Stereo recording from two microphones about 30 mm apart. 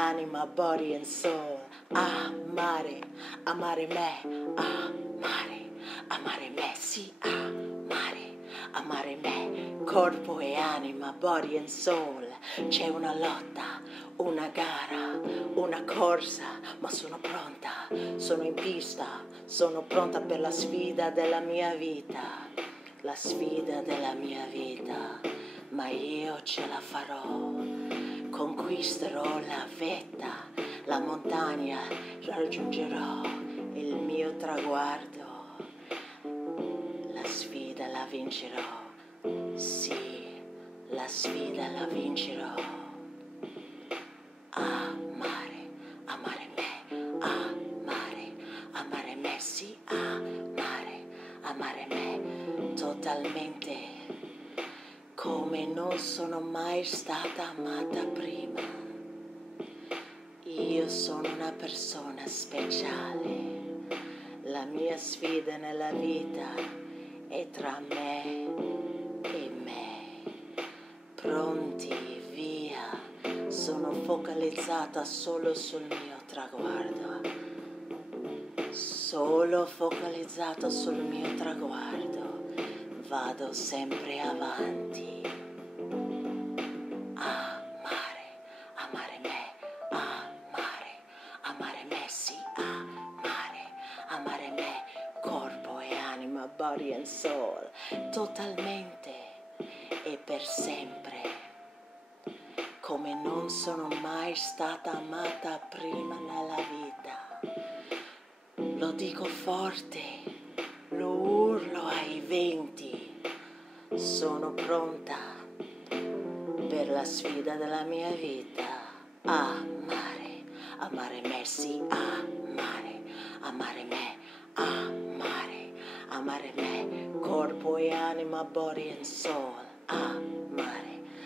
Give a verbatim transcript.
Anima, body and soul. Amare, amare me, amare, amare me, si amare, amare me. Corpo e anima, body and soul. C'è una lotta, una gara, una corsa, ma sono pronta, sono in pista, sono pronta per la sfida della mia vita, la sfida della mia vita, ma io ce la farò, conquisterò la vetta, la montagna, raggiungerò il mio traguardo, la sfida la vincerò, sì, la sfida la vincerò. Amare, amare me, amare, amare me, sì, amare, amare me, totalmente, come non sono mai stata amata prima. Io sono una persona speciale, la mia sfida nella vita è tra me e me, pronti, via. Sono focalizzata solo sul mio traguardo, solo focalizzata sul mio traguardo, vado sempre avanti. Amare, amare me, amare, amare me, sì, amare, amare me, corpo e anima, body and soul, totalmente e per sempre. Come non sono mai stata amata prima nella vita. Lo dico forte, lo urlo ai venti. Sono pronta per la sfida della mia vita. Amare, amare me, sì, amare, amare me, amare, amare me, corpo e anima, body and soul. Amare.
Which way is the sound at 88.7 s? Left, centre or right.
Centre.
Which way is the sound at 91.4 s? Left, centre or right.
Centre.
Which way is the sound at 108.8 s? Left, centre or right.
Centre.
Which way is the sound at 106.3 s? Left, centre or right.
Centre.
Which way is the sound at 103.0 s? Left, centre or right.
Centre.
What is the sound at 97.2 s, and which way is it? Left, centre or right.
Speech, right.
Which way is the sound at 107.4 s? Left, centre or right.
Right.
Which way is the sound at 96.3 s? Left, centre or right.
Left.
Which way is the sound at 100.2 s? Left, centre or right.
Centre.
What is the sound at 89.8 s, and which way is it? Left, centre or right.
Music, centre.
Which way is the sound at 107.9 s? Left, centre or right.
Right.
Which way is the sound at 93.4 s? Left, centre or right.
Centre.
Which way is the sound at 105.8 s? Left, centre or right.
Centre.